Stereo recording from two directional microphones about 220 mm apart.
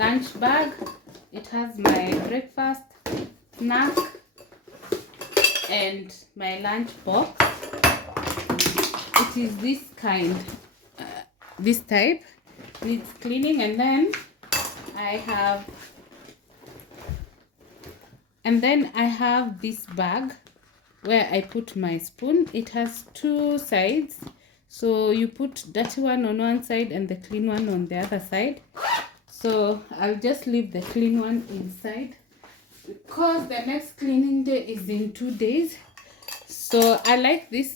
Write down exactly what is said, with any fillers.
lunch bag. It has my breakfast, snack, and my lunch box. It is this kind, uh, this type, needs cleaning. And then I have and then I have this bag where I put my spoon. It has two sides, so you put dirty one on one side and the clean one on the other side. So I'll just leave the clean one inside because the next cleaning day is in two days. So I like this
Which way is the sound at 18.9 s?
55° left (ahead or behind).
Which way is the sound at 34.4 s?
60° left (ahead or behind).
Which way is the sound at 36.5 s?
50° left (ahead or behind).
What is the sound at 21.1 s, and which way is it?
Speech, 55° left (ahead or behind).